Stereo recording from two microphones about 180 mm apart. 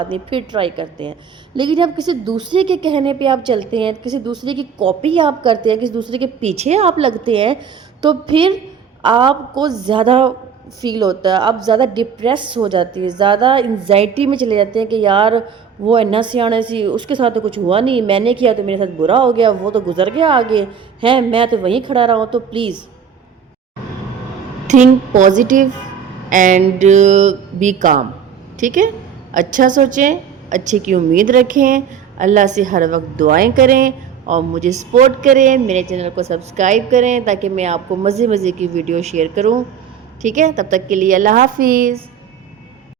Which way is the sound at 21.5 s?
30° right (ahead or behind).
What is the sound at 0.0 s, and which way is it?
Speech, 30° right (ahead or behind).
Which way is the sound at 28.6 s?
45° right (ahead or behind).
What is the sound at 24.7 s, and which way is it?
A woman's voice, 45° right (ahead or behind).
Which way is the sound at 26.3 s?
45° right (ahead or behind).